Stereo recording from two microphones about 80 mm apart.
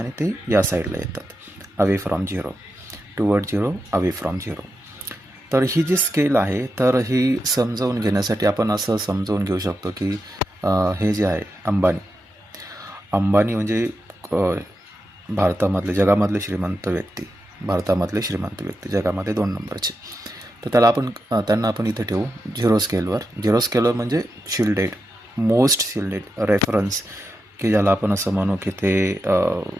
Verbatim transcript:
आणि ते या साईडला येतात, away from zero, toward zero, away from zero. तर ही जी स्केल आहे तर ही समजावून घेण्यासाठी आपण असं समजावून घेऊ शकतो की हे जे आहे अंबानी अंबानी म्हणजे भारतामधले जगामधले श्रीमंत व्यक्ती भारतामधले श्रीमंत व्यक्ती जगामध्ये दोन नंबरचे. तर त्याला आपण त्यांना आपण इथे ठेवू झिरो स्केलवर. झिरो स्केलवर म्हणजे शिल्डेड, मोस्ट शिल्डेड रेफरन्स, की ज्याला आपण असं म्हणू की ते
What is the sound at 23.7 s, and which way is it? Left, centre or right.
A man's voice, right.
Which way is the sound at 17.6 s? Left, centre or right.
Right.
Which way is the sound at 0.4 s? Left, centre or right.
Right.